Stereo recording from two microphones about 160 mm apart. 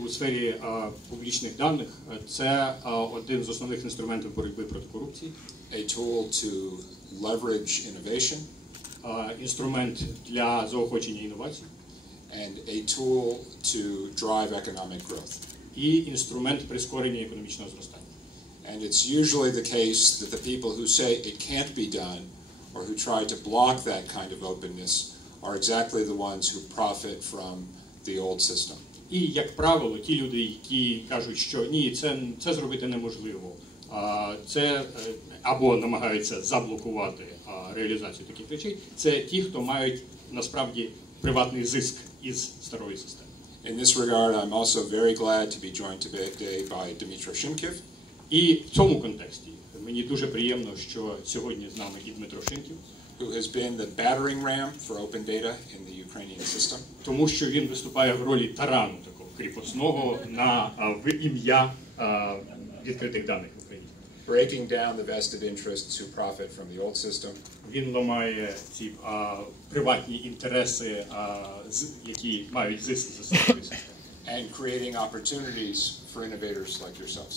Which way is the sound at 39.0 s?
30° left (ahead or behind).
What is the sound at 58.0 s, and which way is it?
Speech, 30° left (ahead or behind).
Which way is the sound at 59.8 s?
70° left (ahead or behind).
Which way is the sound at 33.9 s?
30° left (ahead or behind).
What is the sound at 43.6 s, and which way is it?
A man's voice, 30° left (ahead or behind).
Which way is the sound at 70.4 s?
25° left (ahead or behind).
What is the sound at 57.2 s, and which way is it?
A man's voice, 30° left (ahead or behind).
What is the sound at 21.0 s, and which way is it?
Speech, 25° left (ahead or behind).